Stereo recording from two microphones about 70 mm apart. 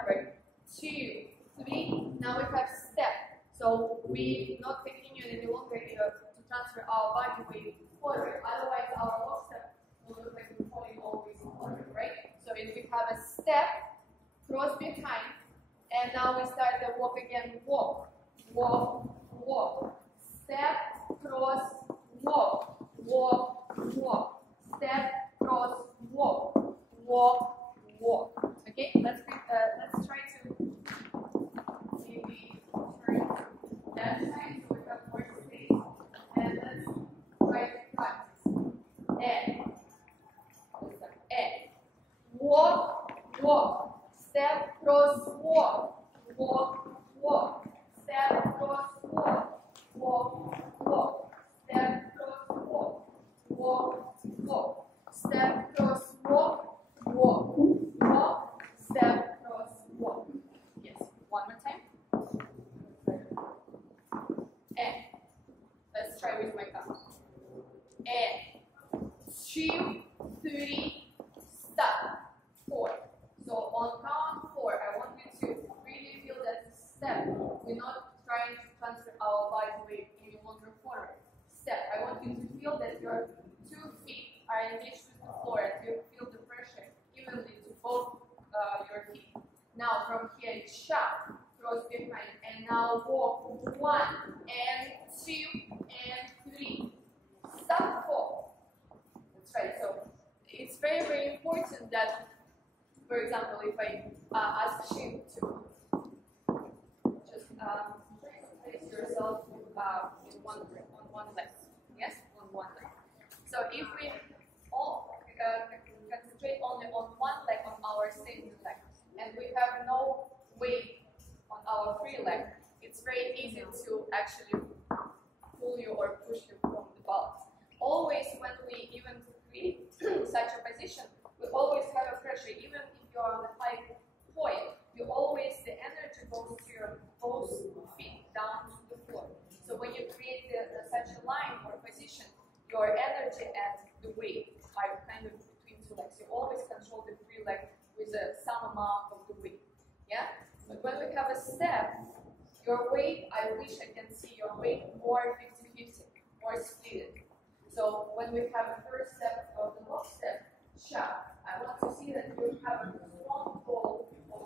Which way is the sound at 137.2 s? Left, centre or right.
Centre.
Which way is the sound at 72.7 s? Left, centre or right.
Centre.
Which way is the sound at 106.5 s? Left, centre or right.
Centre.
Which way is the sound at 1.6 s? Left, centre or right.
Centre.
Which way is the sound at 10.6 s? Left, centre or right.
Right.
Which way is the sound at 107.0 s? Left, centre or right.
Centre.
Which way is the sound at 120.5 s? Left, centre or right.
Centre.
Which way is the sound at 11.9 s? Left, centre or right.
Centre.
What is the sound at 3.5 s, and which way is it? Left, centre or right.
A woman's voice, centre.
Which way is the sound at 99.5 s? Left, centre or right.
Centre.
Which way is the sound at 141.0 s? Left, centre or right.
Centre.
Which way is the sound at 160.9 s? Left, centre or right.
Centre.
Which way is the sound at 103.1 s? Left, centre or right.
Centre.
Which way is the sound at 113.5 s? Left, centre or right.
Centre.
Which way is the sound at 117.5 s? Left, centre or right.
Centre.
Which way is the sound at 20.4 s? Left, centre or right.
Centre.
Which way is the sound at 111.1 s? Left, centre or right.
Centre.